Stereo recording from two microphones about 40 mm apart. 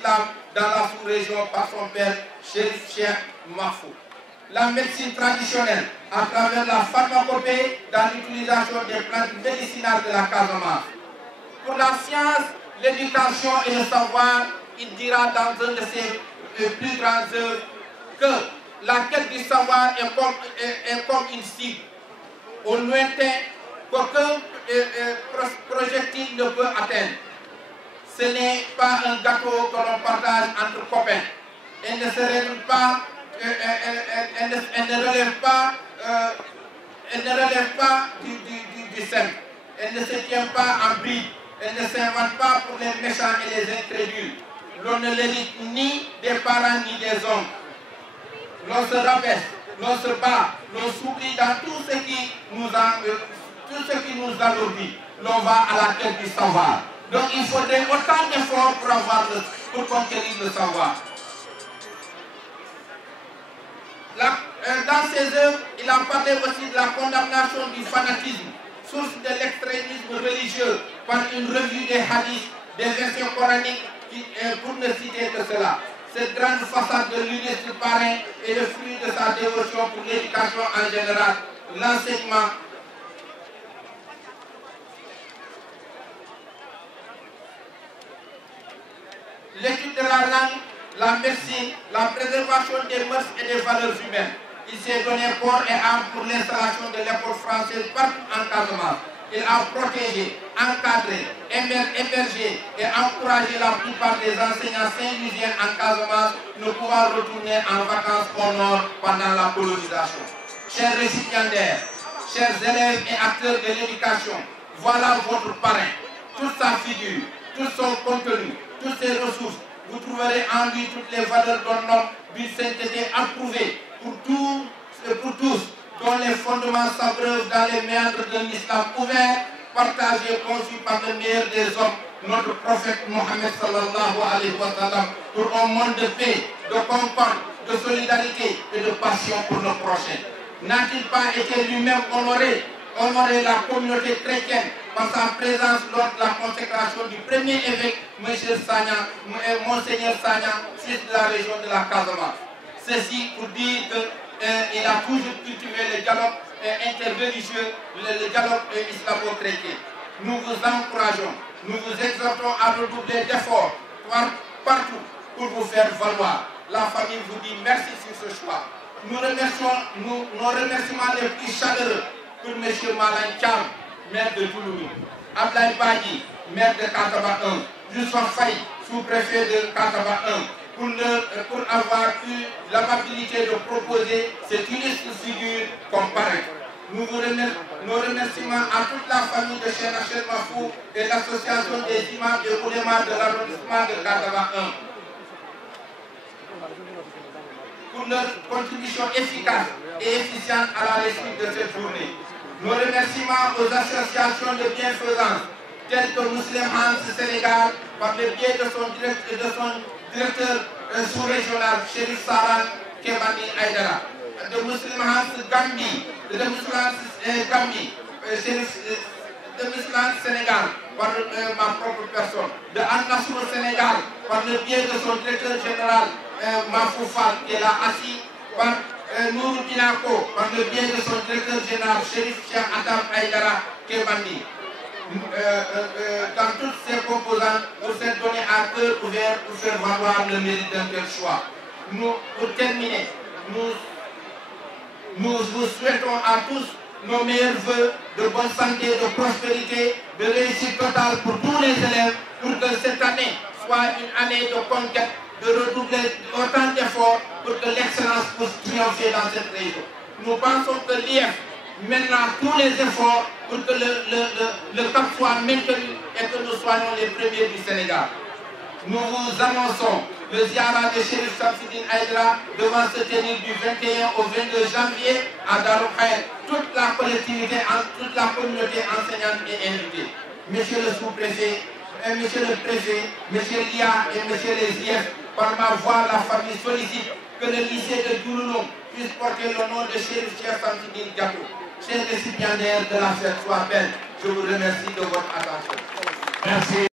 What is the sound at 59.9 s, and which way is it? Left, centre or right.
Speech, centre.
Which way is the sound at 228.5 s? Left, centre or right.
Centre.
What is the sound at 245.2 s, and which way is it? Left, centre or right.
A man's voice, centre.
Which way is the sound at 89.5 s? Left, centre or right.
Centre.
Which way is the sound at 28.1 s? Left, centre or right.
Centre.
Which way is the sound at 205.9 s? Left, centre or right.
Centre.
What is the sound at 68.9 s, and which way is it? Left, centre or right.
A man's voice, centre.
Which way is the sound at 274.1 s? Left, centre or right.
Centre.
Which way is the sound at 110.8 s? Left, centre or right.
Centre.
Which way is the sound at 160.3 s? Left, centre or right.
Centre.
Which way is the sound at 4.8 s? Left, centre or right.
Centre.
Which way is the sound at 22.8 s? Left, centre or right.
Centre.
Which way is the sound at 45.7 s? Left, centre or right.
Centre.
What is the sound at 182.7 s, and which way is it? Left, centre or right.
A man's voice, centre.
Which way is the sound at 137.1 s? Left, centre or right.
Centre.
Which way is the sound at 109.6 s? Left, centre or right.
Centre.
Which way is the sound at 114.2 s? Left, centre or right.
Centre.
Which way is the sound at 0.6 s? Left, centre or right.
Centre.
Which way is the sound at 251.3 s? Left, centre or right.
Centre.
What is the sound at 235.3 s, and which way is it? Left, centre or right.
A man's voice, centre.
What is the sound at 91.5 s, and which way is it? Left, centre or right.
Speech, centre.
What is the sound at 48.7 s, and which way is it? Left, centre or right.
A man's voice, centre.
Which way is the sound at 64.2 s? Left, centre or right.
Centre.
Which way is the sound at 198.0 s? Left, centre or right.
Centre.